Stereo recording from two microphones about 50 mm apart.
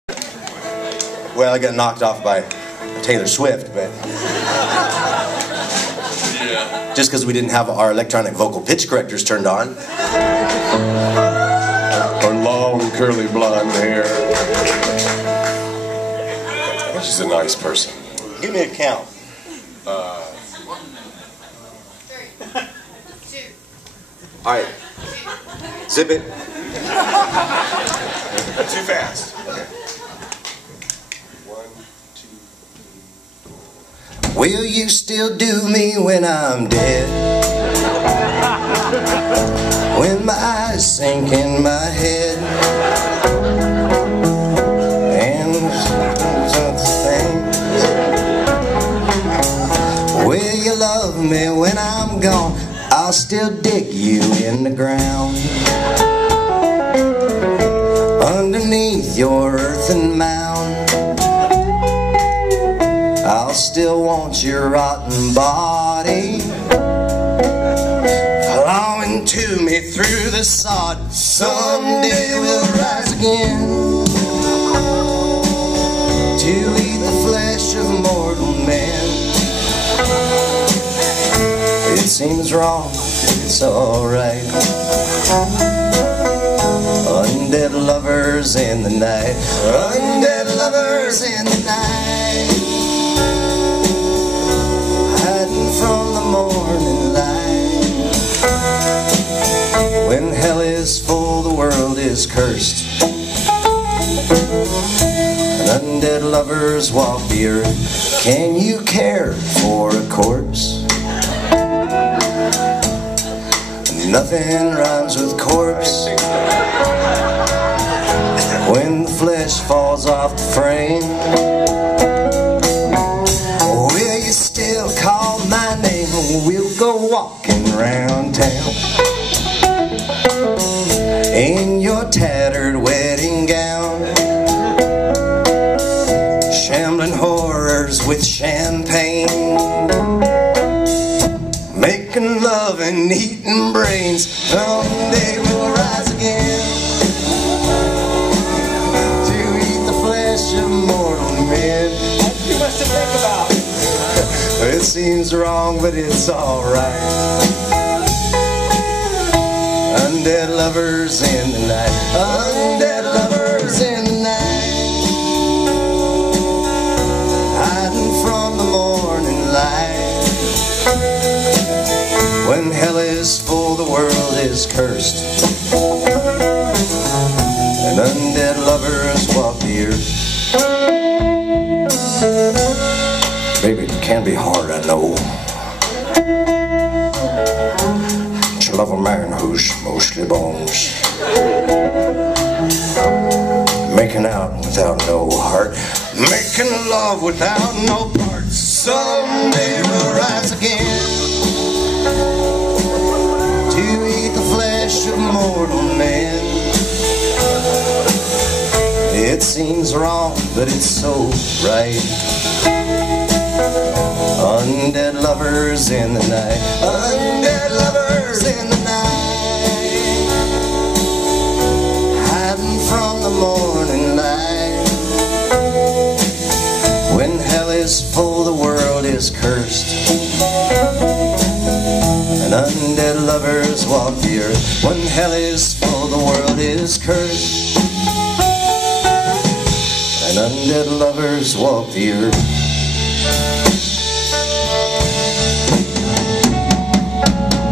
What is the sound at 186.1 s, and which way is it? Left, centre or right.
Music, centre.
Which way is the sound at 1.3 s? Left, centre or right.
Centre.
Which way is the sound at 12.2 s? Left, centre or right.
Centre.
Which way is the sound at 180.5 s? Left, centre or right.
Centre.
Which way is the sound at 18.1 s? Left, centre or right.
Centre.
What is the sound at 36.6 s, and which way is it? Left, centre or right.
Speech, centre.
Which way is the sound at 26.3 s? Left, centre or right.
Centre.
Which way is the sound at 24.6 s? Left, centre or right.
Left.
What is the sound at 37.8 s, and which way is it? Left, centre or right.
Music, centre.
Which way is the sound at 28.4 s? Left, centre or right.
Centre.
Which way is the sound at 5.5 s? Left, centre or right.
Centre.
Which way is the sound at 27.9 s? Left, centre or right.
Centre.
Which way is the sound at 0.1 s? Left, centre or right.
Right.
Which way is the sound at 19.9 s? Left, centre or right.
Centre.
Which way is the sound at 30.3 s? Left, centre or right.
Right.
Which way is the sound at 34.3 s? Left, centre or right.
Centre.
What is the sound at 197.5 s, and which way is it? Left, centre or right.
Music, centre.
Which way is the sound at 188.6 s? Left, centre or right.
Centre.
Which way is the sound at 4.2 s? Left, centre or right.
Centre.